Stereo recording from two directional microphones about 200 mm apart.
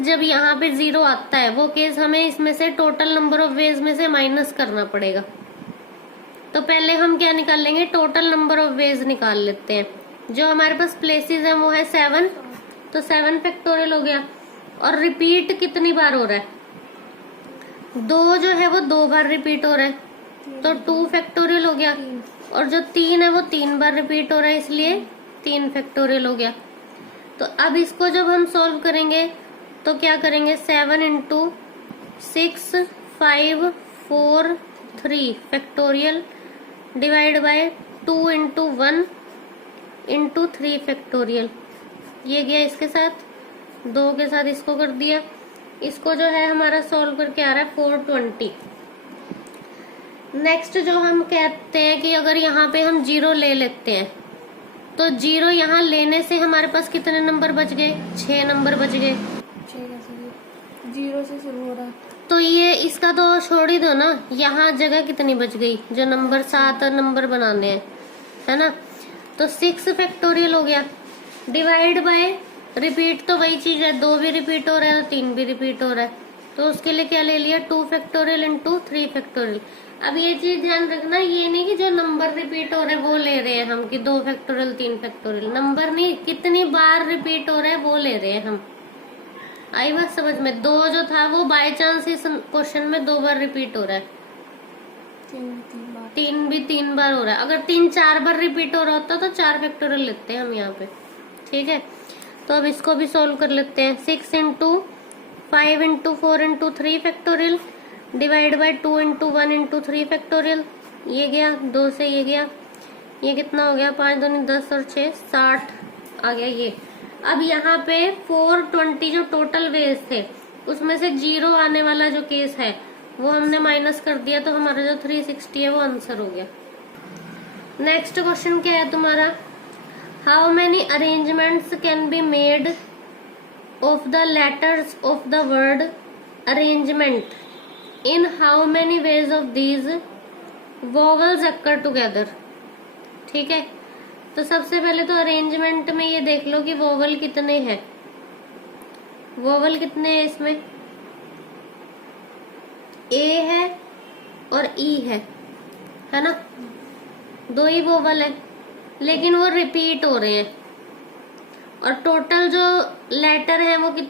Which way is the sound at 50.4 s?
50° left (ahead or behind).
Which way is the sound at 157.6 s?
55° left (ahead or behind).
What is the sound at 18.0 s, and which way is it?
A woman's voice, 55° left (ahead or behind).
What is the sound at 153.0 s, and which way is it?
A woman's voice, 55° left (ahead or behind).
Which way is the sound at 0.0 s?
55° left (ahead or behind).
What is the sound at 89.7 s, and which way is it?
Speech, 55° left (ahead or behind).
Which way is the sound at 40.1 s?
55° left (ahead or behind).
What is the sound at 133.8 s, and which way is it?
A woman's voice, 55° left (ahead or behind).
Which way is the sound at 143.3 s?
55° left (ahead or behind).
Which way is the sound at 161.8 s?
55° left (ahead or behind).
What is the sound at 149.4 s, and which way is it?
Speech, 55° left (ahead or behind).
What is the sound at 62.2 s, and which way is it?
A woman's voice, 55° left (ahead or behind).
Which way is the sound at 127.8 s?
55° left (ahead or behind).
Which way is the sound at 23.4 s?
55° left (ahead or behind).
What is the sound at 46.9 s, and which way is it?
A woman's voice, 55° left (ahead or behind).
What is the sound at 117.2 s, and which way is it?
A woman's voice, 55° left (ahead or behind).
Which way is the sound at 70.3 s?
55° left (ahead or behind).